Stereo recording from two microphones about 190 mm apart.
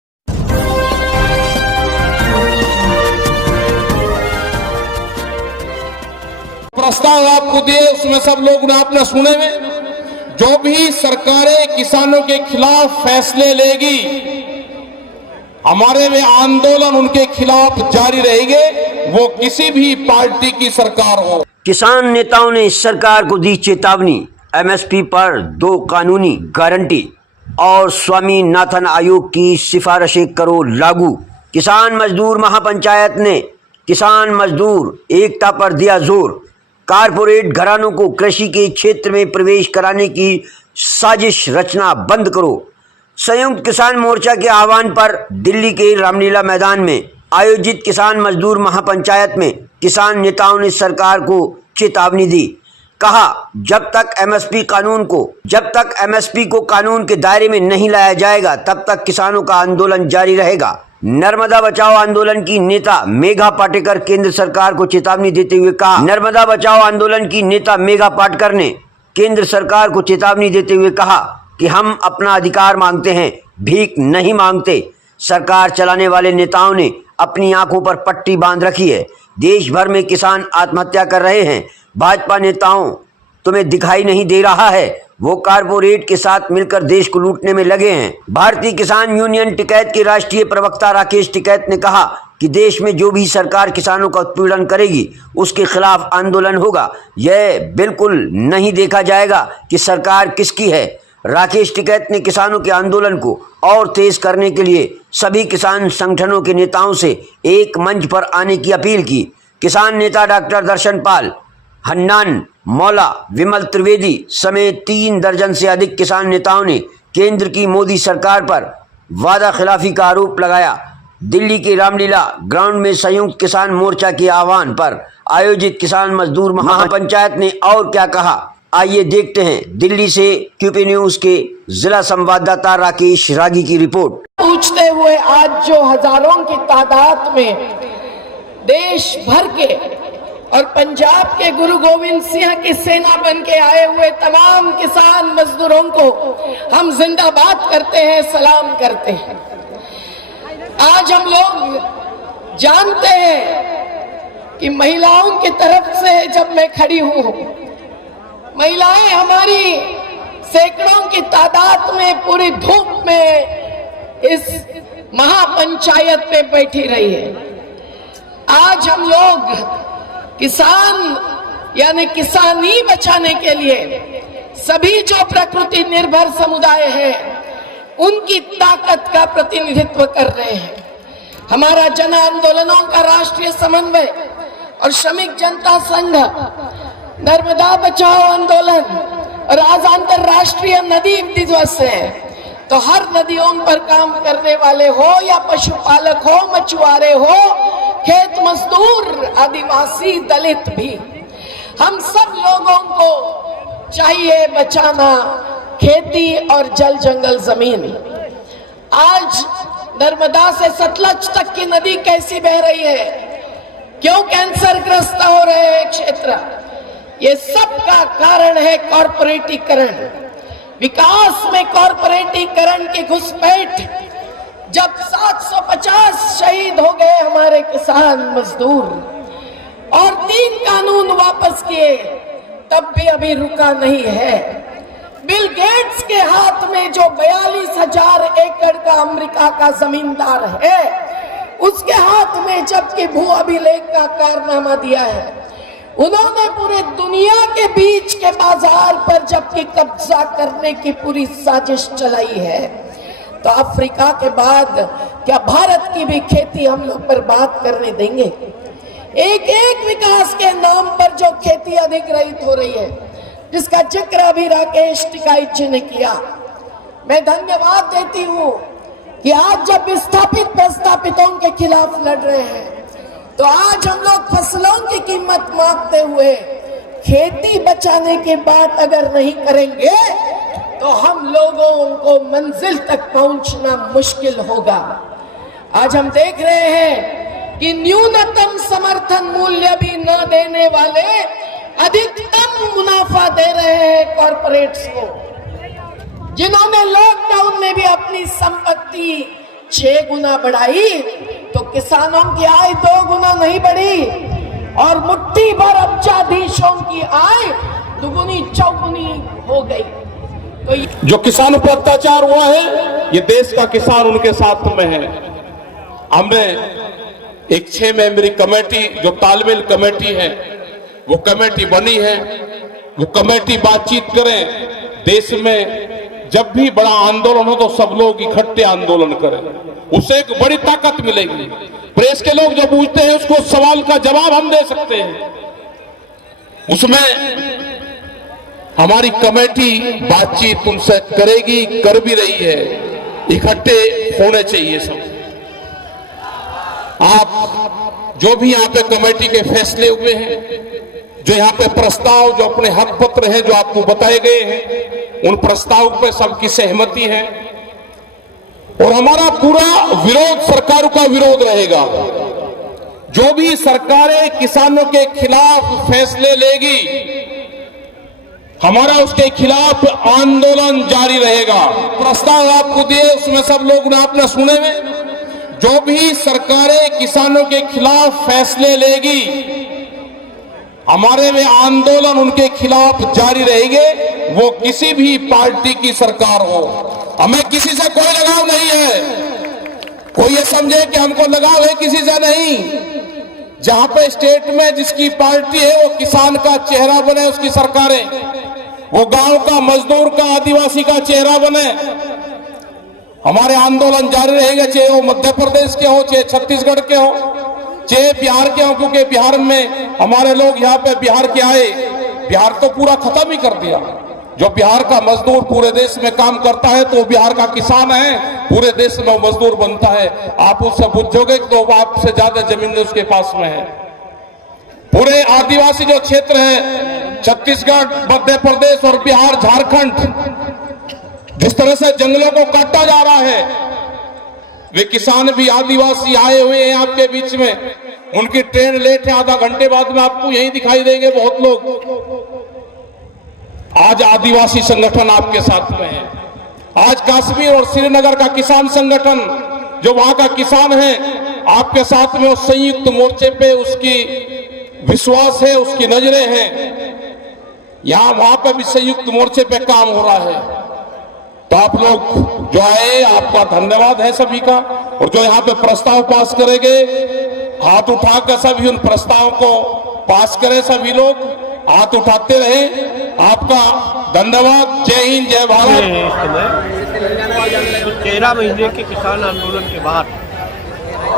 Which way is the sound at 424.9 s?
55° right (ahead or behind).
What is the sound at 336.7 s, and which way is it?
A man's voice, 50° right (ahead or behind).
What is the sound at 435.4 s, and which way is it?
A man's voice, 55° right (ahead or behind).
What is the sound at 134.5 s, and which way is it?
A woman's voice, 50° right (ahead or behind).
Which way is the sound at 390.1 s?
55° right (ahead or behind).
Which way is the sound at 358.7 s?
55° right (ahead or behind).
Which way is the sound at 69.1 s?
10° right (ahead or behind).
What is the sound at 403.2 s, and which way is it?
A man's voice, 50° right (ahead or behind).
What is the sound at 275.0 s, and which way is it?
A woman's voice, 55° right (ahead or behind).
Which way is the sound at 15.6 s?
50° right (ahead or behind).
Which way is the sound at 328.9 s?
35° right (ahead or behind).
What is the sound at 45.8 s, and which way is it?
A man's voice, 10° right (ahead or behind).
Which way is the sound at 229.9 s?
50° right (ahead or behind).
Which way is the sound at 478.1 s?
Centre (ahead or behind).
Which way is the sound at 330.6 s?
30° right (ahead or behind).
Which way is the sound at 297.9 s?
40° right (ahead or behind).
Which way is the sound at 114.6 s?
20° right (ahead or behind).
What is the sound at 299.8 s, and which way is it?
A man's voice, 50° right (ahead or behind).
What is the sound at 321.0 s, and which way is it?
A man's voice, 50° right (ahead or behind).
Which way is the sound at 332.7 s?
45° right (ahead or behind).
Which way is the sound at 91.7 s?
15° right (ahead or behind).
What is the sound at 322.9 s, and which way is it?
A man's voice, 30° right (ahead or behind).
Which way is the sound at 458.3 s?
55° right (ahead or behind).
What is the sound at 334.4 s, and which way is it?
A man's voice, 30° right (ahead or behind).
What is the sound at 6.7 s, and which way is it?
Music, 30° right (ahead or behind).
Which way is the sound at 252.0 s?
55° right (ahead or behind).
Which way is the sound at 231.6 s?
55° right (ahead or behind).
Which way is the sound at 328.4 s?
30° right (ahead or behind).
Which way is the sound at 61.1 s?
5° right (ahead or behind).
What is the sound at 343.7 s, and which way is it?
A man's voice, 50° right (ahead or behind).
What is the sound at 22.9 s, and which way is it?
A man's voice, 5° right (ahead or behind).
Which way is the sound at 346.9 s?
55° right (ahead or behind).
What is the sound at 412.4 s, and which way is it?
A man's voice, 55° right (ahead or behind).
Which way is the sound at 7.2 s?
55° right (ahead or behind).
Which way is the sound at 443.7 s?
55° right (ahead or behind).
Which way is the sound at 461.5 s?
55° right (ahead or behind).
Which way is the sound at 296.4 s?
45° right (ahead or behind).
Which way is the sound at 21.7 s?
10° right (ahead or behind).